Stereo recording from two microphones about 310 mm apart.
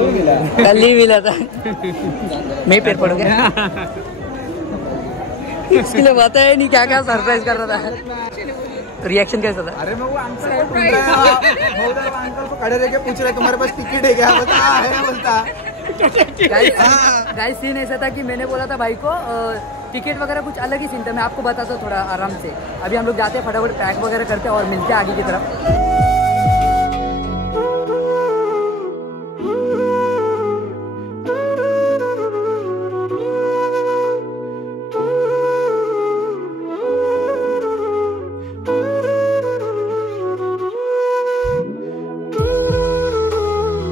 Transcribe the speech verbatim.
कल ही मिला था। मैं पैर पड़ गया। इसके लिए पता है नहीं क्या क्या सरप्राइज कर रहा था। रिएक्शन कैसा था? अरे मैं वो अंकल को खड़े रह के पूछ रहे तुम्हारे पास टिकट है क्या? बता है बोलता। गाइस सीन ऐसा था कि मैंने बोला था भाई को टिकट वगैरह कुछ अलग ही सीन था। मैं आपको बताता हूँ थोड़ा आराम से। अभी हम लोग जाते हैं फटाफट पैक वगैरह करते हैं और मिलते हैं आगे की तरफ।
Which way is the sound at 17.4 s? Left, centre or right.
Centre.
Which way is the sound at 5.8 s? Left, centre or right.
Left.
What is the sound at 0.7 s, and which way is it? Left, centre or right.
Speech, left.